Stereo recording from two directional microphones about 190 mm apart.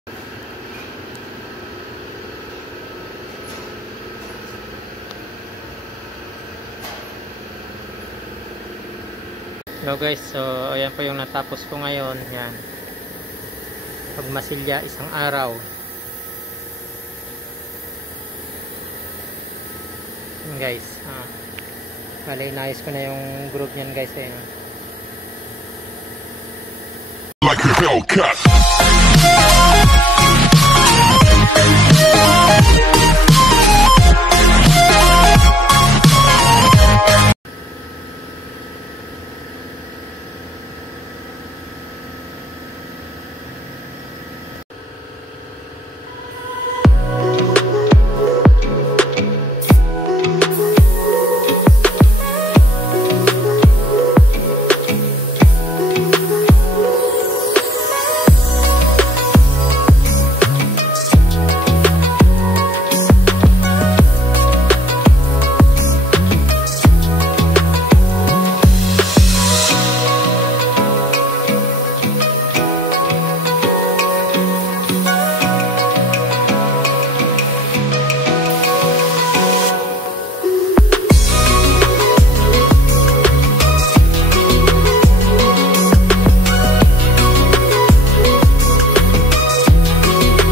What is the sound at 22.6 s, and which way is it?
Speech, 15° right (ahead or behind).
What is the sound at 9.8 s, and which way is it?
Speech, 20° right (ahead or behind).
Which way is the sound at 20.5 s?
15° right (ahead or behind).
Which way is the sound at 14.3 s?
20° right (ahead or behind).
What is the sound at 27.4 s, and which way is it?
Music, centre (ahead or behind).